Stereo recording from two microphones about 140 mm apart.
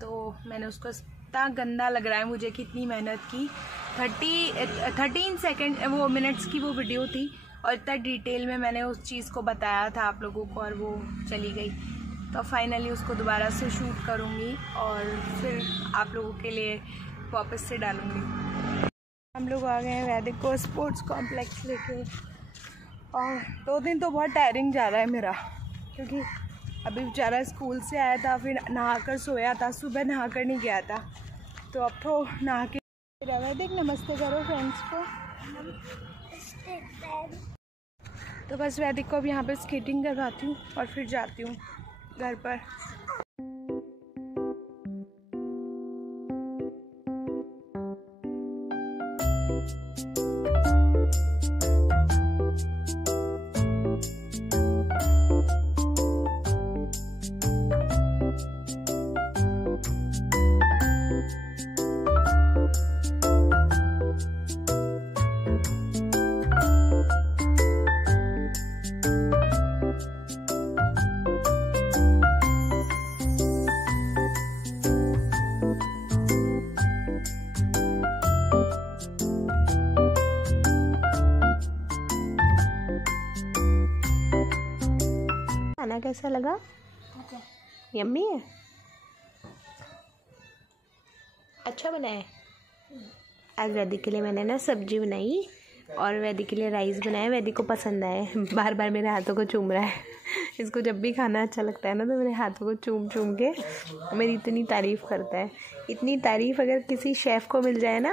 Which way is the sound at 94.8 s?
5° left (ahead or behind).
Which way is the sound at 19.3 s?
Centre (ahead or behind).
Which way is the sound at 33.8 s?
35° right (ahead or behind).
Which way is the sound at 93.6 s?
20° left (ahead or behind).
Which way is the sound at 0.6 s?
Centre (ahead or behind).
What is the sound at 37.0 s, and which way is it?
Speech, 5° left (ahead or behind).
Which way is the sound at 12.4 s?
5° left (ahead or behind).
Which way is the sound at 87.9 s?
20° left (ahead or behind).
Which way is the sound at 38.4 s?
Centre (ahead or behind).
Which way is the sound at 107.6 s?
Centre (ahead or behind).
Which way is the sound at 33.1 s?
45° right (ahead or behind).